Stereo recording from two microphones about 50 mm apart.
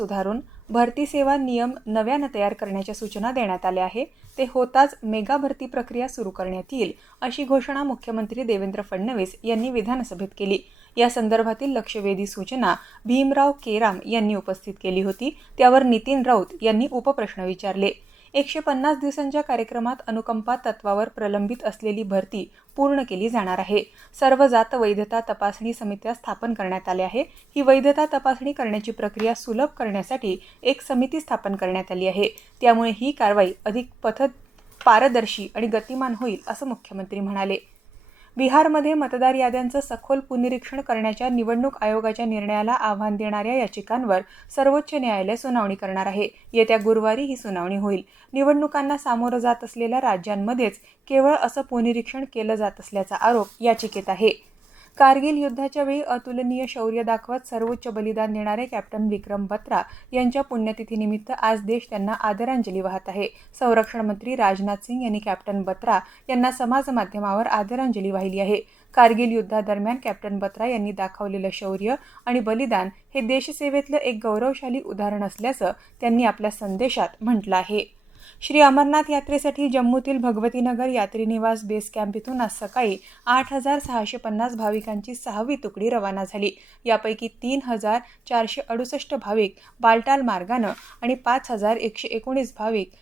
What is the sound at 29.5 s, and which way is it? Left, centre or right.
A woman's voice, right.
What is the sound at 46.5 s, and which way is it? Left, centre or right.
A woman's voice, right.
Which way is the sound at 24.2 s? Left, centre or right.
Centre.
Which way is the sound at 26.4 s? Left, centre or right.
Centre.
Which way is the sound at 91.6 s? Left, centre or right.
Right.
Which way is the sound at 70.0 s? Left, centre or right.
Right.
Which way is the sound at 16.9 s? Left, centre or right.
Right.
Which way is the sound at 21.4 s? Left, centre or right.
Right.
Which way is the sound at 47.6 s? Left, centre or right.
Centre.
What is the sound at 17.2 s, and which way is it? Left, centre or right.
Speech, centre.